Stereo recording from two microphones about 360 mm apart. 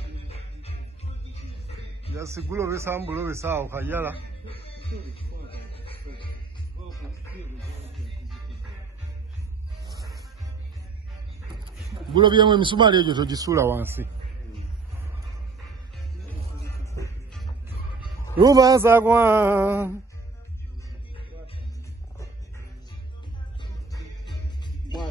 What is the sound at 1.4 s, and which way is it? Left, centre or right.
Music, centre.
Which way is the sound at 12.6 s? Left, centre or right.
Centre.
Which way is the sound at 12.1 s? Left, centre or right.
Centre.